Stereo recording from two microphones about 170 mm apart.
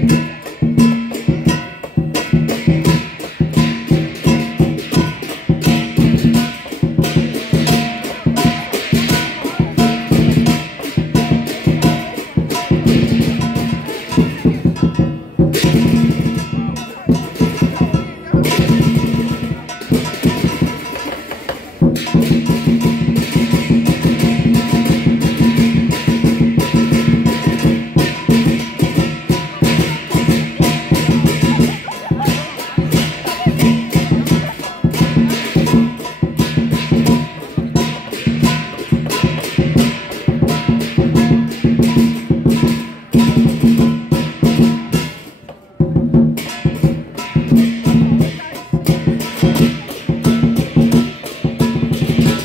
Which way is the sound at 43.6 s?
45° left (ahead or behind).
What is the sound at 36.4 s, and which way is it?
Music, 45° left (ahead or behind).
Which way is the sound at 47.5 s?
45° left (ahead or behind).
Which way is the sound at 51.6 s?
40° left (ahead or behind).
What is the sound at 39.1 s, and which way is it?
Music, 55° left (ahead or behind).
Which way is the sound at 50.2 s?
40° left (ahead or behind).